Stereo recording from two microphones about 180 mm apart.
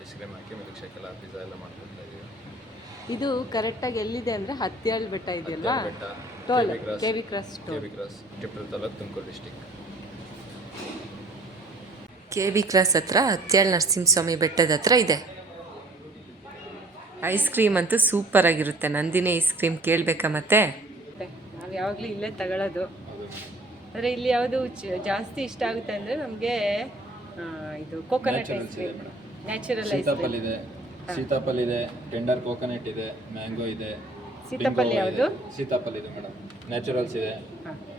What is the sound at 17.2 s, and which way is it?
A woman's voice, 10° right (ahead or behind).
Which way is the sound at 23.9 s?
Centre (ahead or behind).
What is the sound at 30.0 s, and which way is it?
Speech, 50° right (ahead or behind).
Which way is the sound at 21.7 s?
Centre (ahead or behind).